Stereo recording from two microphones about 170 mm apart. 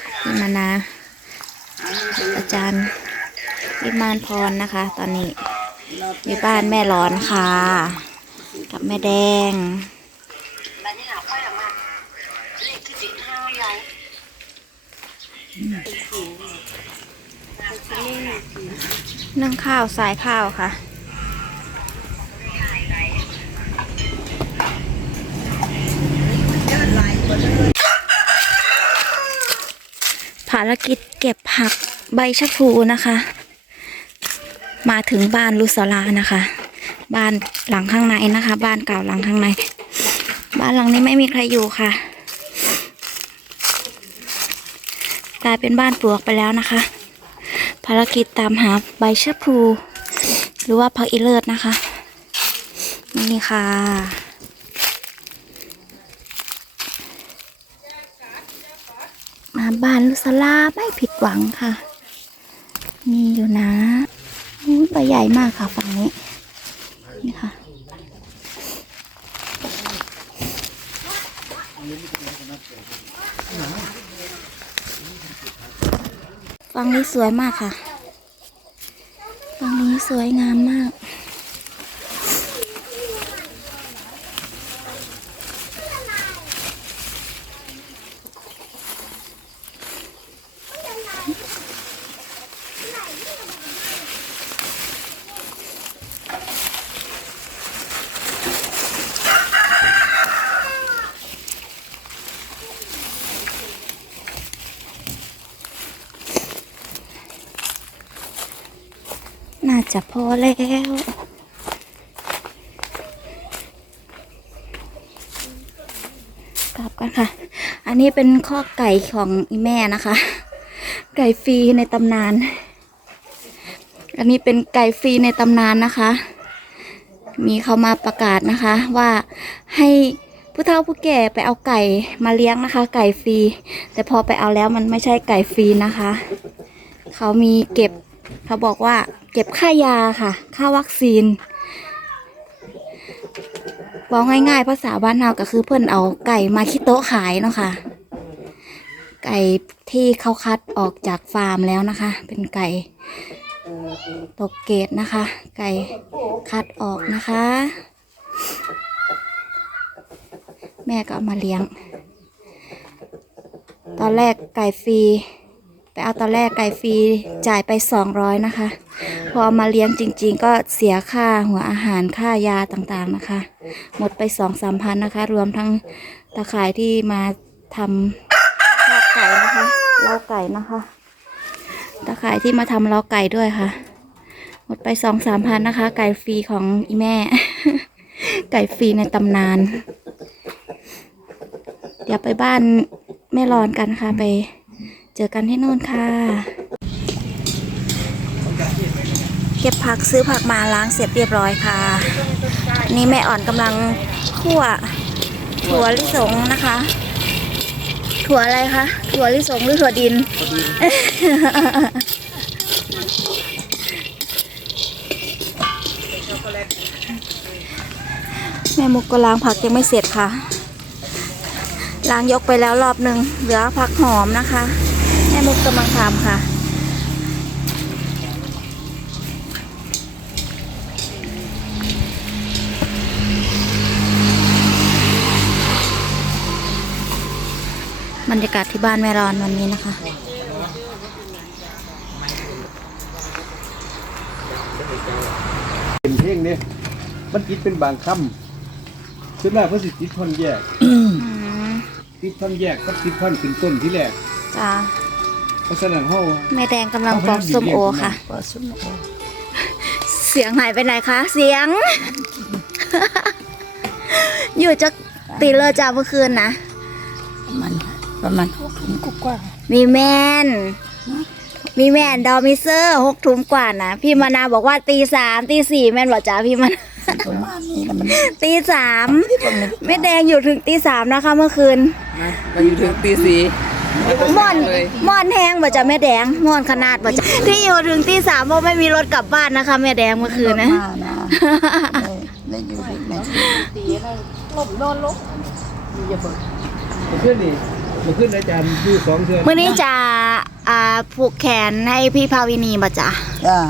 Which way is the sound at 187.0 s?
5° right (ahead or behind).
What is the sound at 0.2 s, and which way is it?
Speech, centre (ahead or behind).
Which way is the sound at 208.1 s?
Centre (ahead or behind).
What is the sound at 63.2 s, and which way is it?
Speech, 5° left (ahead or behind).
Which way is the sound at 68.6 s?
5° left (ahead or behind).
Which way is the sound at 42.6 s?
5° left (ahead or behind).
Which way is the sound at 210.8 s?
Centre (ahead or behind).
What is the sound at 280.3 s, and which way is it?
Speech, 15° left (ahead or behind).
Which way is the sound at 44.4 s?
10° right (ahead or behind).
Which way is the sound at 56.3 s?
5° right (ahead or behind).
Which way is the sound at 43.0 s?
15° right (ahead or behind).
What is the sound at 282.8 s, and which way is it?
Speech, 85° left.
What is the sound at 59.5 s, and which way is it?
Speech, centre (ahead or behind).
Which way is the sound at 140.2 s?
15° right (ahead or behind).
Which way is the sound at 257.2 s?
10° left (ahead or behind).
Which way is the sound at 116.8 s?
5° left (ahead or behind).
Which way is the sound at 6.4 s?
5° left (ahead or behind).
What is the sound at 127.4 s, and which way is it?
Speech, centre (ahead or behind).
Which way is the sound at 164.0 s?
Centre (ahead or behind).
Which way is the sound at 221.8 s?
Centre (ahead or behind).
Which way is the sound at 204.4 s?
Centre (ahead or behind).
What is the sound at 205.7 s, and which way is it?
Speech, centre (ahead or behind).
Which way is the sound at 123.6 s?
Centre (ahead or behind).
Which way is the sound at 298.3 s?
10° left (ahead or behind).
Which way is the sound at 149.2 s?
Centre (ahead or behind).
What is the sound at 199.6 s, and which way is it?
Speech, centre (ahead or behind).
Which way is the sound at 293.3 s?
Centre (ahead or behind).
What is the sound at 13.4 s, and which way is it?
Music, 35° right (ahead or behind).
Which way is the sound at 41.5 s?
15° right (ahead or behind).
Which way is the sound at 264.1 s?
10° left (ahead or behind).